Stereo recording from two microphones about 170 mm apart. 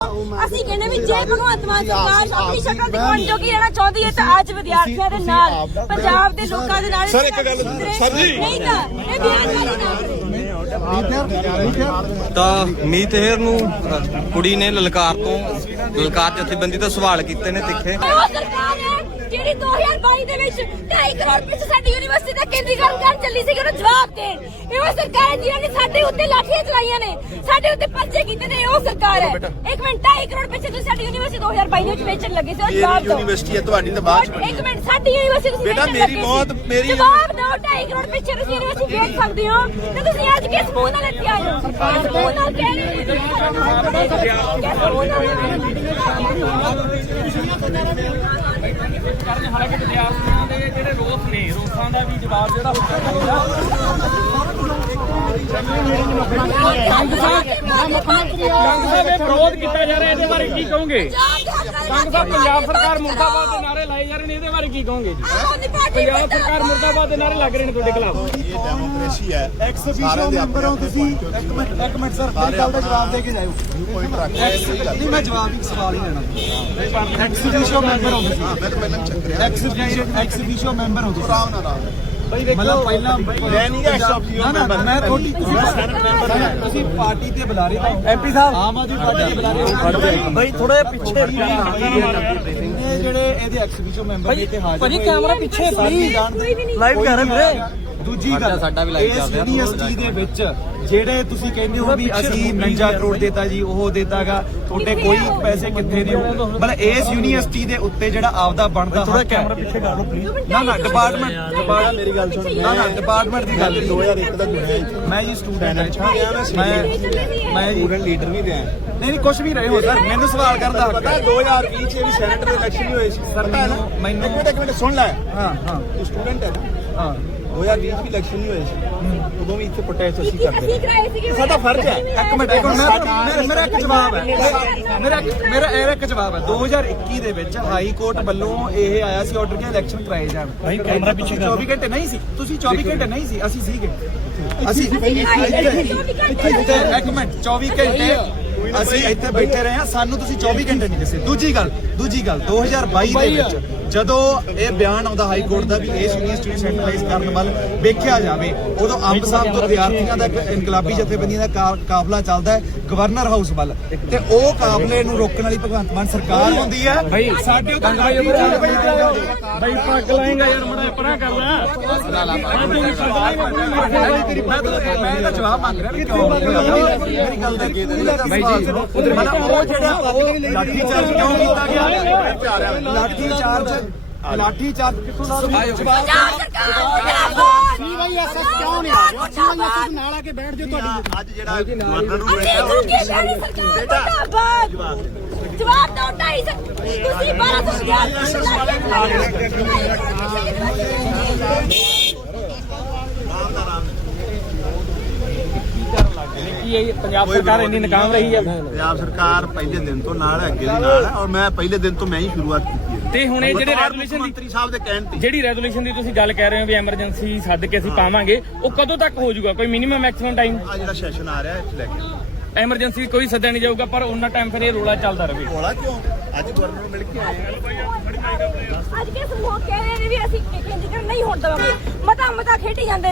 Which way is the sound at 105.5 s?
10° left (ahead or behind).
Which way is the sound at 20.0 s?
35° right (ahead or behind).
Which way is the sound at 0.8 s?
20° right (ahead or behind).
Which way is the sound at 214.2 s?
5° right (ahead or behind).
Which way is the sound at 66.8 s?
45° left (ahead or behind).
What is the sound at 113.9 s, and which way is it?
Speech, 25° right (ahead or behind).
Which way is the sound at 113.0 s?
Centre (ahead or behind).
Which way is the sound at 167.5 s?
60° right (ahead or behind).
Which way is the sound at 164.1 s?
15° right (ahead or behind).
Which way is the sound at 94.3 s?
30° left (ahead or behind).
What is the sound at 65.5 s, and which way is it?
Speech, 30° right (ahead or behind).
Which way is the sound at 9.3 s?
35° right (ahead or behind).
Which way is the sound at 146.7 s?
Centre (ahead or behind).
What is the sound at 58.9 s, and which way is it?
Speech, 40° left (ahead or behind).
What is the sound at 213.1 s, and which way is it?
A man's voice, 65° left (ahead or behind).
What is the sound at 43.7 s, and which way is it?
Speech, 75° left (ahead or behind).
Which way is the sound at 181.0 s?
45° left (ahead or behind).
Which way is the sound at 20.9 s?
50° right (ahead or behind).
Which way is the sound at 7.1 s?
55° right (ahead or behind).